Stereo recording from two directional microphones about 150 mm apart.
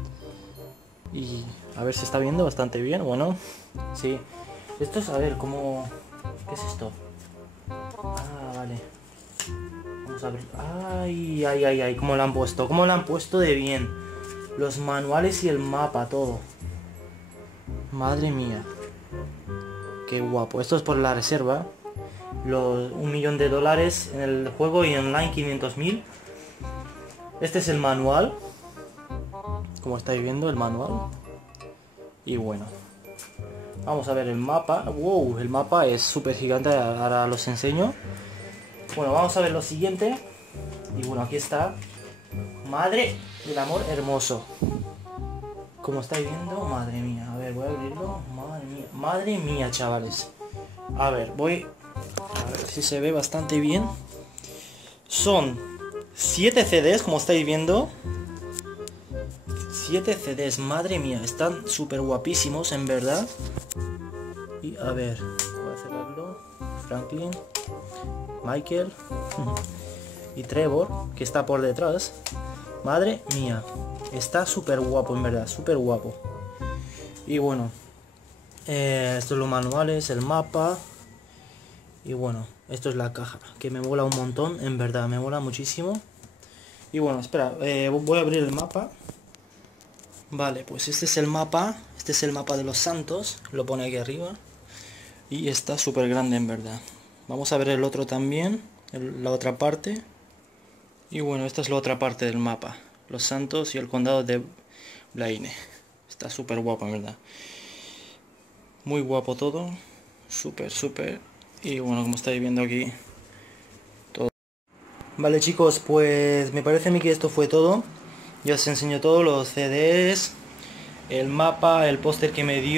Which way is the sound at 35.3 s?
25° right (ahead or behind).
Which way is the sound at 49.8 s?
30° right (ahead or behind).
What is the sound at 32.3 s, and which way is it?
Speech, 25° right (ahead or behind).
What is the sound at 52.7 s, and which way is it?
Speech, 5° right (ahead or behind).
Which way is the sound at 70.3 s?
5° left (ahead or behind).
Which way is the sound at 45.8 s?
25° right (ahead or behind).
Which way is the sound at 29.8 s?
35° right (ahead or behind).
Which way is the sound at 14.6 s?
Centre (ahead or behind).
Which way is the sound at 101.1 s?
Centre (ahead or behind).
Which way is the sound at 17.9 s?
30° right (ahead or behind).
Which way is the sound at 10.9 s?
5° right (ahead or behind).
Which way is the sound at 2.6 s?
20° right (ahead or behind).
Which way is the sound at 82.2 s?
10° left (ahead or behind).